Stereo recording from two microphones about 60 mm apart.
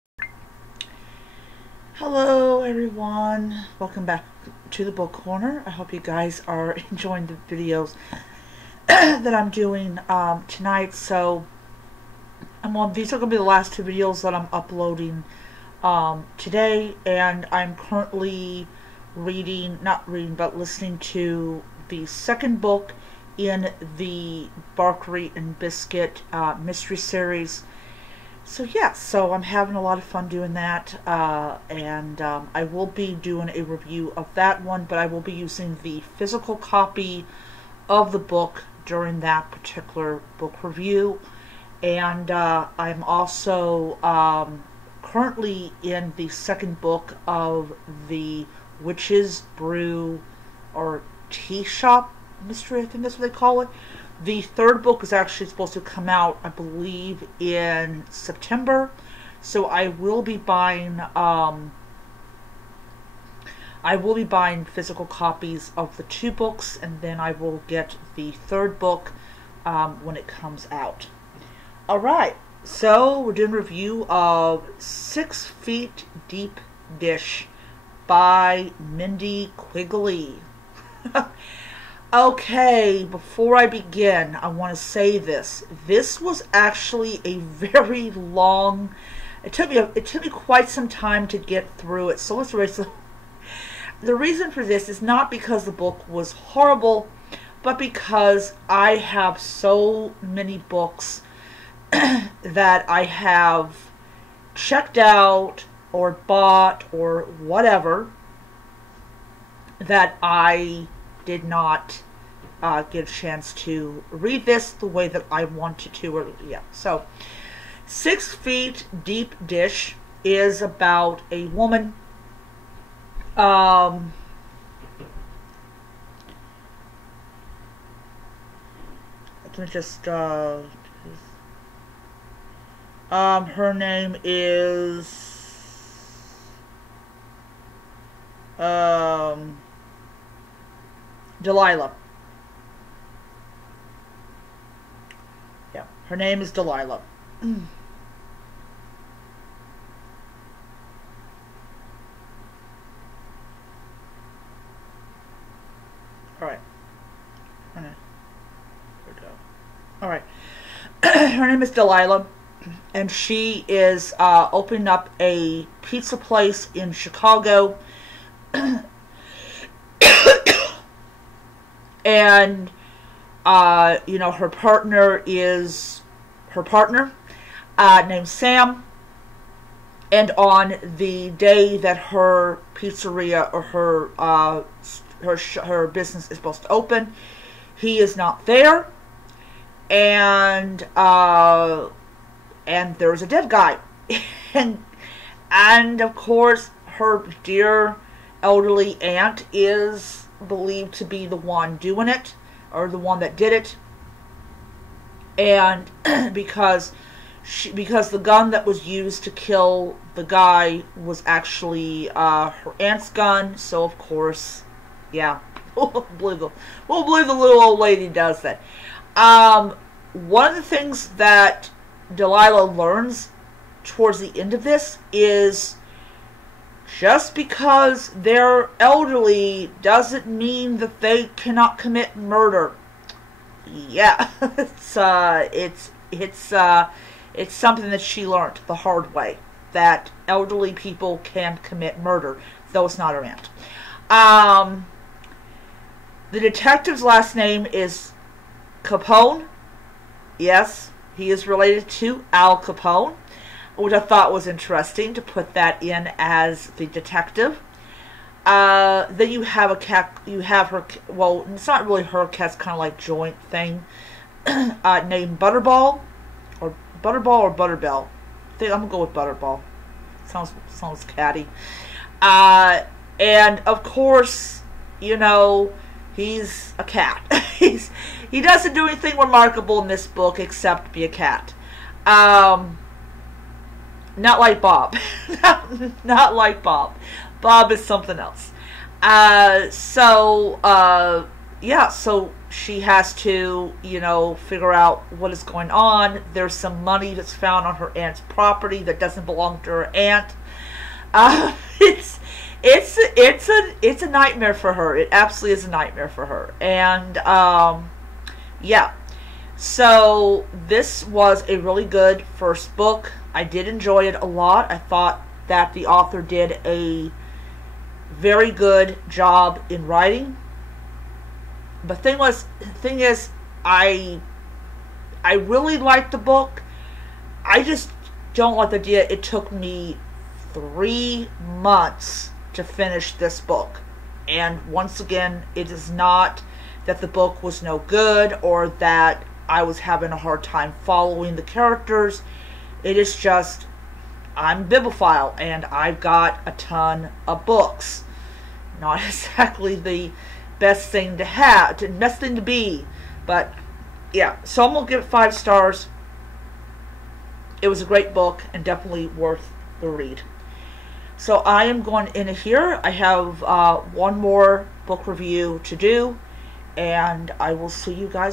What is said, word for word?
Hello everyone, welcome back to the book corner. I hope you guys are enjoying the videos that I'm doing um, tonight. So I'm on, these are going to be the last two videos that I'm uploading um, today, and I'm currently reading, not reading, but listening to the second book in the Barkery and Biscuit uh, mystery series. So yeah, so I'm having a lot of fun doing that, uh, and um, I will be doing a review of that one, but I will be using the physical copy of the book during that particular book review. And uh, I'm also um, currently in the second book of the Witch's Brew or Tea Shop mystery, I think that's what they call it. The third book is actually supposed to come out, I believe, in September. So I will be buying, um, I will be buying physical copies of the two books, and then I will get the third book um, when it comes out. Alright, so we're doing a review of Six Feet Deep Dish by Mindy Quigley. Okay, before I begin, I want to say this. This was actually a very long, it took me a, it took me quite some time to get through it. So let's erase it. The reason for this is not because the book was horrible, but because I have so many books that I have checked out or bought or whatever that I did not uh, get a chance to read this the way that I wanted to. Or, yeah. So, Six Feet Deep Dish is about a woman um, let me just uh, um, her name is um Delilah. Yeah, her name is Delilah. Alright. There we go. Alright. Her name is Delilah, and she is uh, opening up a pizza place in Chicago. And, uh, you know, her partner is her partner, uh, named Sam. And on the day that her pizzeria or her, uh, her, her business is supposed to open, he is not there. And, uh, and there was a dead guy. and, and, of course, her dear elderly aunt is believed to be the one doing it, or the one that did it. And because she, because the gun that was used to kill the guy was actually uh, her aunt's gun, so of course, yeah, we'll believe the, we'll believe the little old lady does that. Um, one of the things that Delilah learns towards the end of this is just because they're elderly doesn't mean that they cannot commit murder. Yeah, it's uh, it's it's uh, it's something that she learned the hard way, that elderly people can commit murder, though it's not her aunt. Um, the detective's last name is Capone. Yes, he is related to Al Capone, which I thought was interesting to put that in as the detective. Uh, then you have a cat, you have her, well, it's not really her cat's kind of like joint thing, uh, named Butterball, or Butterball or Butterbell. I think I'm gonna go with Butterball. Sounds, sounds catty. Uh, and of course, you know, he's a cat. he's, he doesn't do anything remarkable in this book except be a cat. Um, not like Bob. not, not like Bob. Bob is something else. Uh, so, uh, yeah, so she has to, you know, figure out what is going on. There's some money that's found on her aunt's property that doesn't belong to her aunt. Uh, it's, it's, it's a, it's a nightmare for her. It absolutely is a nightmare for her. And, um, yeah. So, this was a really good first book. I did enjoy it a lot. I thought that the author did a very good job in writing. But thing was, thing is, I, I really liked the book. I just don't like the idea it took me three months to finish this book. And once again, it is not that the book was no good or that I was having a hard time following the characters. It is just, I'm a bibliophile and I've got a ton of books. Not exactly the best thing to have, the best thing to be, but yeah. So I'm gonna give it five stars. It was a great book and definitely worth the read. So I am going in here. I have uh, one more book review to do, and I will see you guys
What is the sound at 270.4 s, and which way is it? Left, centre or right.
Speech, right.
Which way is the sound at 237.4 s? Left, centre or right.
Right.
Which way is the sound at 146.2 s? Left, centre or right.
Right.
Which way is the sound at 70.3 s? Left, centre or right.
Right.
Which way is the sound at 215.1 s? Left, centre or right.
Right.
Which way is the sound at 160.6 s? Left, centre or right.
Right.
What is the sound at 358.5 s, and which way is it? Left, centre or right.
Speech, centre.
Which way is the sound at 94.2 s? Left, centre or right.
Right.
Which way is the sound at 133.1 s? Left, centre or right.
Right.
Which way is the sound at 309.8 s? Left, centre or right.
Right.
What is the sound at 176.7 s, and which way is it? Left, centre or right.
Speech, right.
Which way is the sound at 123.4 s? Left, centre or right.
Right.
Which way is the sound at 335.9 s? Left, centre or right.
Right.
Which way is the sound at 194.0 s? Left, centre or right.
Right.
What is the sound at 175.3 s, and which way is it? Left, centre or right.
Speech, right.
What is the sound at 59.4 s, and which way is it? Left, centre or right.
Speech, right.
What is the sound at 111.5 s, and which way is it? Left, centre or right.
Speech, right.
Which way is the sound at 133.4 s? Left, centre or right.
Centre.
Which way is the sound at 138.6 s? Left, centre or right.
Right.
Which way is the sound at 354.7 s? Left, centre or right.
Right.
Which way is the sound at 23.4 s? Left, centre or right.
Right.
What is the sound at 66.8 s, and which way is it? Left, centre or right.
Speech, right.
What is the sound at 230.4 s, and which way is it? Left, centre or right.
Speech, right.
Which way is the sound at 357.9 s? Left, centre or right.
Right.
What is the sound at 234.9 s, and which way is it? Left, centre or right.
Speech, right.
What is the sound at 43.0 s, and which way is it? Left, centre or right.
Speech, right.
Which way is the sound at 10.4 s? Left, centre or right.
Right.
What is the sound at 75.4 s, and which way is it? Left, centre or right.
Speech, right.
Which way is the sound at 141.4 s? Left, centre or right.
Right.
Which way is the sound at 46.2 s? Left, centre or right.
Right.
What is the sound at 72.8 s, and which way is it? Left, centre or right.
Speech, right.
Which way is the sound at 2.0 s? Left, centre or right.
Right.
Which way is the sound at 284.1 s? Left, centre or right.
Right.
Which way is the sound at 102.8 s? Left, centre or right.
Right.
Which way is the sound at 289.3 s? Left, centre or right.
Right.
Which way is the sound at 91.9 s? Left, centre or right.
Right.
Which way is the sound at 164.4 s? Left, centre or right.
Right.